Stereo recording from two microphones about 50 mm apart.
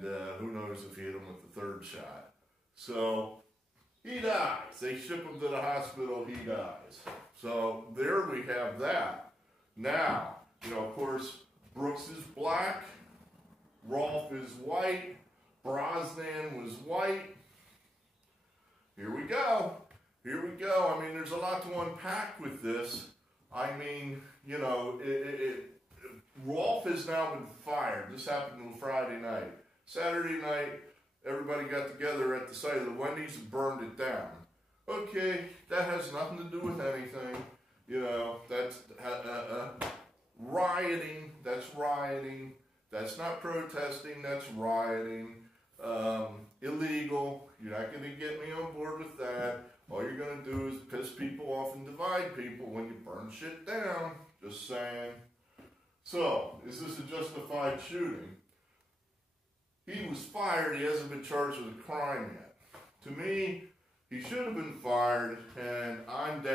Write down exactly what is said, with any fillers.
Uh, who knows if he hit him with the third shot. So he dies. They ship him to the hospital. He dies. So there we have that. Now, you know, of course, Brooks is black. Rolfe is white. Brosnan was white. Here we go. Here we go. I mean, there's a lot to unpack with this. I mean, you know, it, it, it, Rolfe has now been fired. This happened on Friday night. Saturday night, everybody got together at the site of the Wendy's and burned it down. Okay, that has nothing to do with anything. You know, that's uh, uh, rioting. That's rioting. That's not protesting. That's rioting. Um, illegal. You're not going to get me on board with that. All you're going to do is piss people off and divide people when you burn shit down. Just saying. So, is this a justified shooting? He was fired. He hasn't been charged with a crime yet. To me, he should have been fired, and I'm down.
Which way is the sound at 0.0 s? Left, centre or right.
Centre.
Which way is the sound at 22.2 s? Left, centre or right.
Centre.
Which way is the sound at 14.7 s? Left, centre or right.
Centre.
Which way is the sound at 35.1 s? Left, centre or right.
Centre.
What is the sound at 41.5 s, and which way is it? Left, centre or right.
Speech, centre.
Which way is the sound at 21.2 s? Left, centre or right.
Centre.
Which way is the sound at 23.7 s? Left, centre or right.
Centre.